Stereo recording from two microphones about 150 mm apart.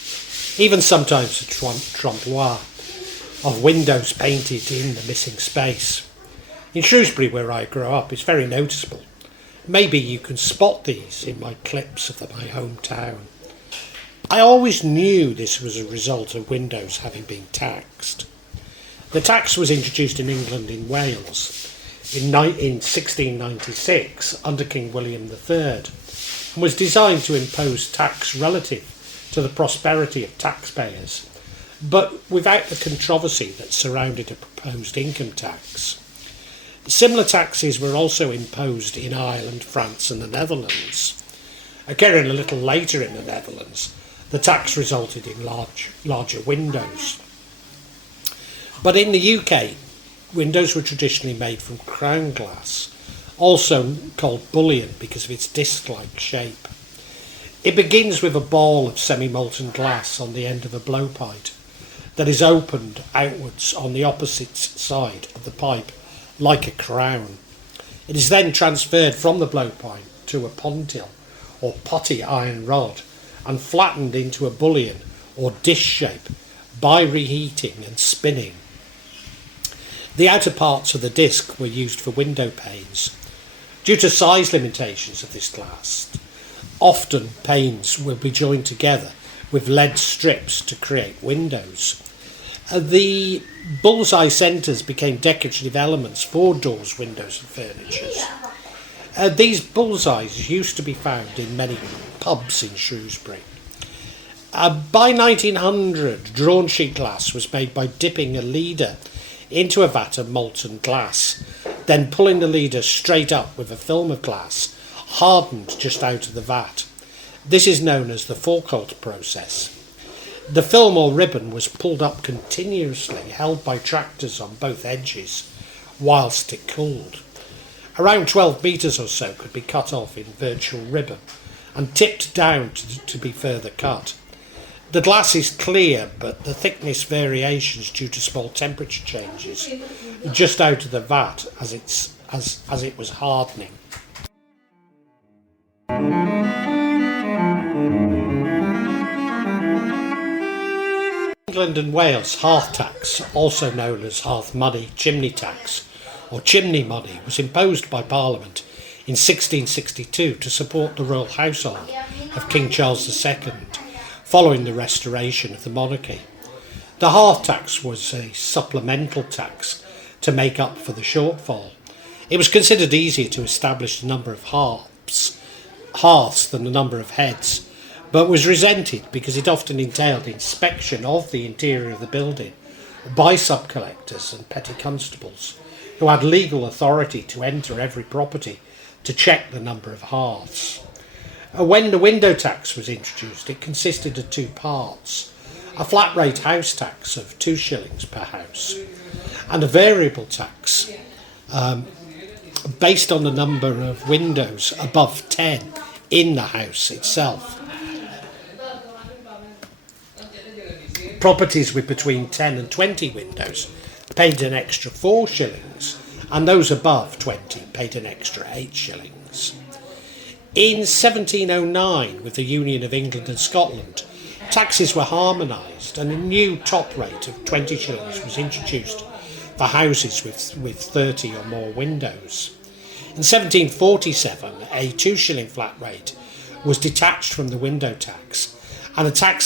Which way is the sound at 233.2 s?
50° right (ahead or behind).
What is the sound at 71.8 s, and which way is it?
Speech, 35° right (ahead or behind).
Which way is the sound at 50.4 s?
40° right (ahead or behind).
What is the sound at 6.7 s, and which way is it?
Speech, 40° right (ahead or behind).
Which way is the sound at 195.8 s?
40° right (ahead or behind).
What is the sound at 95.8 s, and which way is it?
Speech, 45° right (ahead or behind).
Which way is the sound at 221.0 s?
45° right (ahead or behind).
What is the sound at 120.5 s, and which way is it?
Speech, 45° right (ahead or behind).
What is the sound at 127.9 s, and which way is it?
Speech, 45° right (ahead or behind).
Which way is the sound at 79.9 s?
45° right (ahead or behind).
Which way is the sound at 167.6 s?
45° right (ahead or behind).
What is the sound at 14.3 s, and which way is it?
Speech, 50° right (ahead or behind).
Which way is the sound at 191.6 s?
40° right (ahead or behind).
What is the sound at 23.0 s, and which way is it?
Speech, 35° right (ahead or behind).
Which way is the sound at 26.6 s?
35° right (ahead or behind).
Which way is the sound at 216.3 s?
45° right (ahead or behind).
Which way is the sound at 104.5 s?
45° right (ahead or behind).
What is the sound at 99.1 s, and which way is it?
Speech, 45° right (ahead or behind).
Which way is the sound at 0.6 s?
45° right (ahead or behind).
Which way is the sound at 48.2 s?
45° right (ahead or behind).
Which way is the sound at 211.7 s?
40° right (ahead or behind).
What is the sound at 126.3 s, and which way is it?
Speech, 45° right (ahead or behind).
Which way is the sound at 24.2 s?
40° right (ahead or behind).